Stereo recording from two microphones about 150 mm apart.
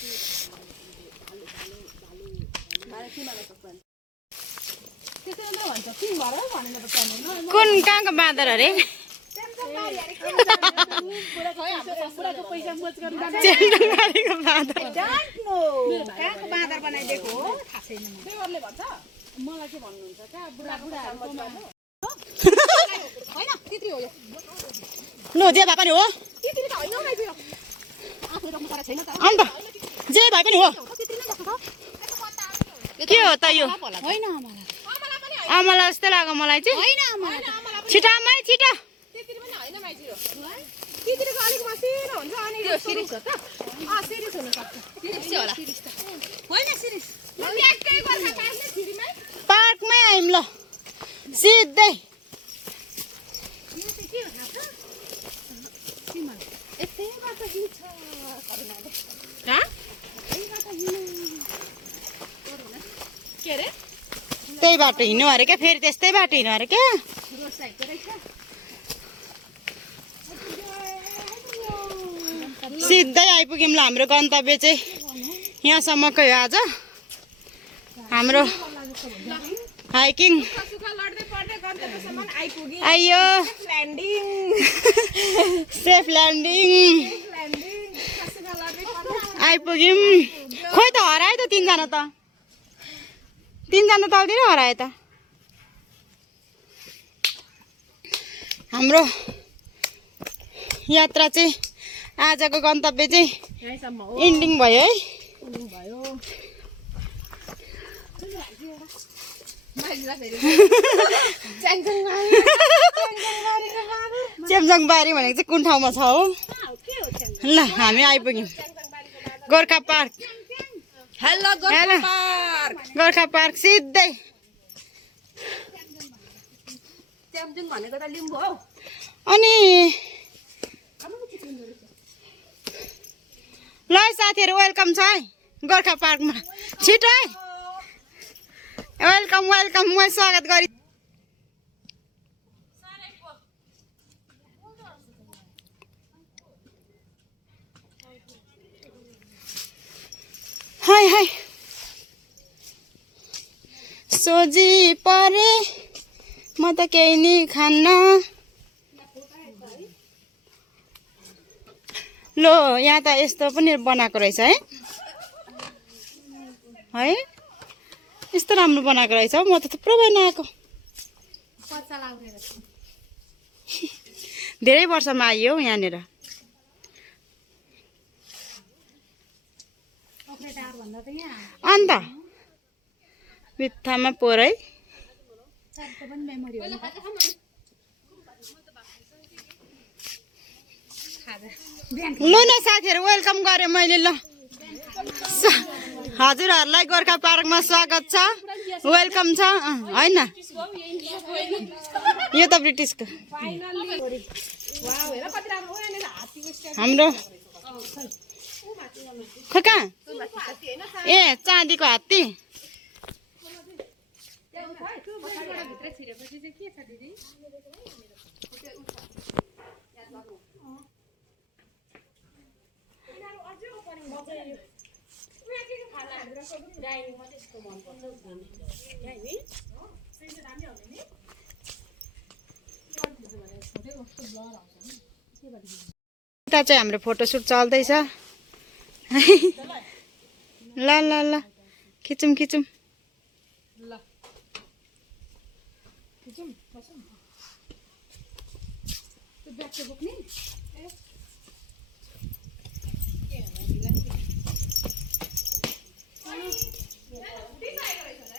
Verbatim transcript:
कुन कहाँको बाँदर अरे मलाई के भन्नुहुन्छ क्या बुढा बुढाहरुको हैन तित्री हो यो नो जे भए पनि हो तित्री त हैन नै यो आफू रोक्नु पर्छ छैन त अन्त जे भए पनि हो तित्री नै जस्तो छ के हो त यो हैन अमला अमला पनि हैन अमला जस्तो लाग्यो मलाई चाहिँ हैन अमला छिटामै छिटा तित्री पनि हैन माइजी हो तित्रीको अलिक मसिनो हुन्छ अनि यो सिरिस हो त अ सिरिस हुन सक्छ सिरिस होला सिरिस त हैन सिरिस एक्कै गर्छ पार्ने छिरीमै पार्कमै आइम ल सिधै यो चाहिँ के हो थाहा छ सिमल यतैबाट हिँड्छ करुणाले ह यतैबाट हिँड्नु करुणा के रे त्यही बाटो हिँड्नु अरे के फेरि त्यस्तै बाटो हिँड्नु अरे के रोड साइडको रहेछ सिधै आइपुग्यौँ ल हाम्रो गन्तव्य चाहिँ यहाँसम्मकै हो आज हाम्रो हाइकिङ आइयो सेफ ल्यान्डिङ आइपुग्यौँ खोइ त हरायो त तिनजना त तिनजना त आउँदैन हरायो त हाम्रो यात्रा चाहिँ आजको गन्तव्य चाहिँ एन्डिङ भयो है च्याम्जङबारी भनेको चाहिँ कुन ठाउँमा छ हो ल हामी आइपुग्यौँ Gorkha park hello Gorkha park Gorkha park सिधै च्याम्जङ भनेको त लिम्बू हो अनि ल साथीहरु वेलकम छ है गोर्खा पार्कमा छिटो है वेलकम वेलकम म स्वागत गरि हाय हाय सोझी परे म त केही नि खान्न लो यहाँ त यस्तो पनि बनाएको रहेछ है है यस्तो राम्रो बनाएको रहेछ म त थुप्रो बनाएको धेरै वर्षमा आइयो यहाँनिर अन्त बित्थामा पोर है ल न साथीहरु वेलकम गरे मैले ल हजुरहरुलाई गोर्खा पार्कमा स्वागत छ वेलकम छ हैन यो त ब्रिटिशको हाम्रो खका ए चाँदीको हात्ती यता चाहिँ हाम्रो फोटोसुट चल्दैछ ल ल ल खिचौँ खिचौँ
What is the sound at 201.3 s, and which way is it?
Chuckle, centre (ahead or behind).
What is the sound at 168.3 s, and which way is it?
Speech, 35° right (ahead or behind).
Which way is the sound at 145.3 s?
Centre (ahead or behind).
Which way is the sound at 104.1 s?
40° right (ahead or behind).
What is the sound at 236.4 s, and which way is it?
Speech, 20° right (ahead or behind).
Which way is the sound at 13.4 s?
10° right (ahead or behind).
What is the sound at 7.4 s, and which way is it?
Speech, centre (ahead or behind).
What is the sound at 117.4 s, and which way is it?
Speech, 35° right (ahead or behind).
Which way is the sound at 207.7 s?
35° right (ahead or behind).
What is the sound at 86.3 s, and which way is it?
Speech, 60° right (ahead or behind).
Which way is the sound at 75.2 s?
45° right (ahead or behind).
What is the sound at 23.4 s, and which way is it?
Speech, 15° left (ahead or behind).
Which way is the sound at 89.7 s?
10° right (ahead or behind).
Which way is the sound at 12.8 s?
20° right (ahead or behind).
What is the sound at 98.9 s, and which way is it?
Speech, 35° right (ahead or behind).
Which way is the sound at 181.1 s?
20° right (ahead or behind).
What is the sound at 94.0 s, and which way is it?
Speech, 10° right (ahead or behind).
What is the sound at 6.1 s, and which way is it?
Speech, 45° left (ahead or behind).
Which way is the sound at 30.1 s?
30° right (ahead or behind).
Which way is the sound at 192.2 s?
40° right (ahead or behind).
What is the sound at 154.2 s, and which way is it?
Child singing, 30° right (ahead or behind).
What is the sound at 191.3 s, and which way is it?
Speech, 90° right.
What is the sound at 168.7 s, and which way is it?
Speech, 50° right (ahead or behind).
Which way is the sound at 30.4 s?
50° right (ahead or behind).